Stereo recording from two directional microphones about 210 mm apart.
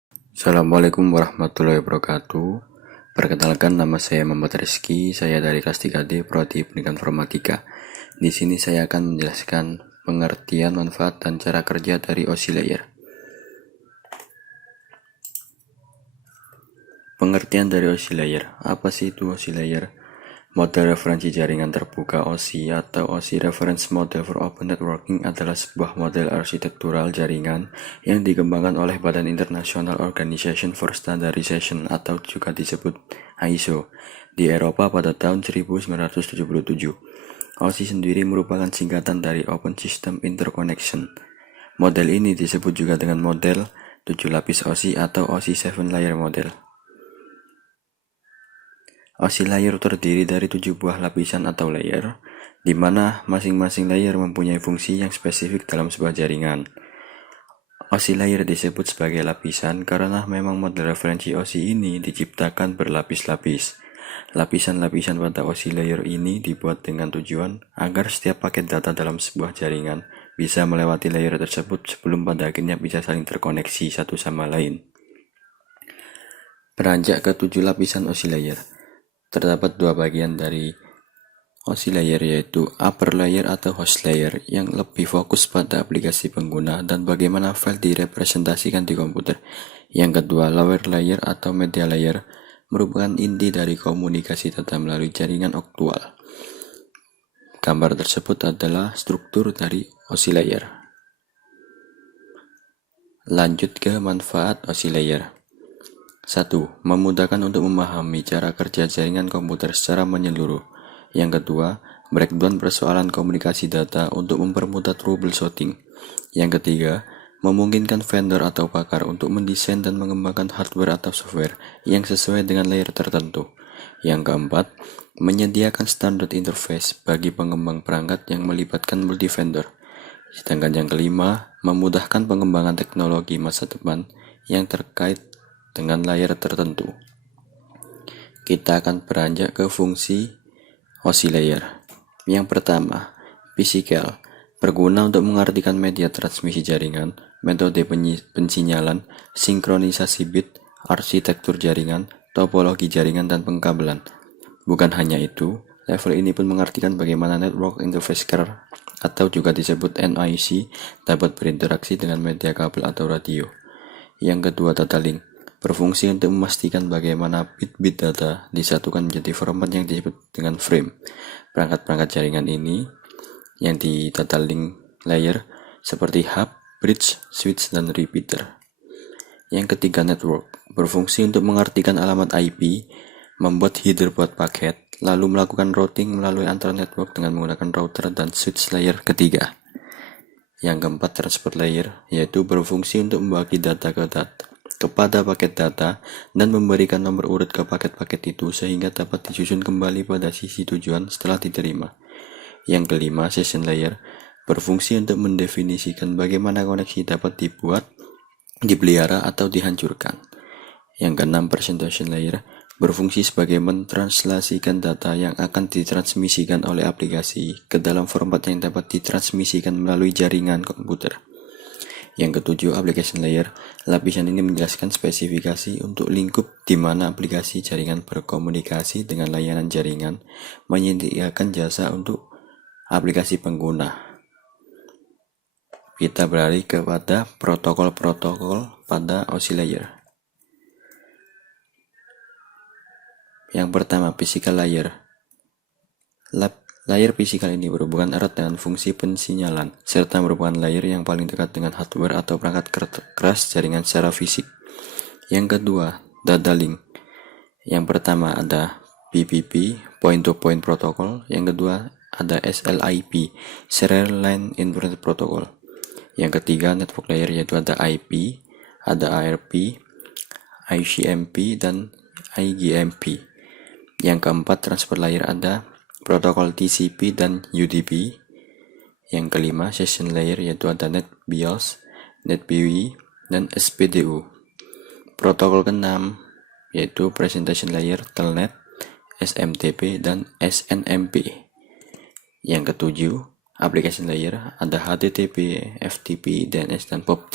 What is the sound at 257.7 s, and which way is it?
Speech, 50° right (ahead or behind).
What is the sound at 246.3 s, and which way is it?
Speech, 40° right (ahead or behind).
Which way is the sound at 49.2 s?
35° right (ahead or behind).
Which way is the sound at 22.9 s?
35° right (ahead or behind).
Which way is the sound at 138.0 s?
45° right (ahead or behind).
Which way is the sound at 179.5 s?
45° right (ahead or behind).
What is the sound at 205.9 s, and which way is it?
Speech, 40° right (ahead or behind).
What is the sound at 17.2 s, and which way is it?
Speech, 35° right (ahead or behind).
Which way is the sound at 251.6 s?
40° right (ahead or behind).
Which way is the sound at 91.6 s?
45° right (ahead or behind).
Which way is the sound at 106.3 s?
45° right (ahead or behind).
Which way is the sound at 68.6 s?
35° right (ahead or behind).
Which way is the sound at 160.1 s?
45° right (ahead or behind).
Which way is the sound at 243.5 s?
45° right (ahead or behind).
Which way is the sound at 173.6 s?
45° right (ahead or behind).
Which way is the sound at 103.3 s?
45° right (ahead or behind).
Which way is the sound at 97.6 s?
45° right (ahead or behind).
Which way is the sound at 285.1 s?
40° right (ahead or behind).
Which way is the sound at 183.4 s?
45° right (ahead or behind).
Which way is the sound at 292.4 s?
45° right (ahead or behind).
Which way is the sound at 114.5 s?
45° right (ahead or behind).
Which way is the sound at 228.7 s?
40° right (ahead or behind).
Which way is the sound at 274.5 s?
45° right (ahead or behind).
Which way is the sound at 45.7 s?
40° right (ahead or behind).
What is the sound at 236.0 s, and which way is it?
Speech, 45° right (ahead or behind).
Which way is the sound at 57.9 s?
40° right (ahead or behind).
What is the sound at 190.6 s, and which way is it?
Speech, 45° right (ahead or behind).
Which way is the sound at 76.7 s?
40° right (ahead or behind).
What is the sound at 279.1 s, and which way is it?
Speech, 45° right (ahead or behind).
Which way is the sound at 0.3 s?
35° right (ahead or behind).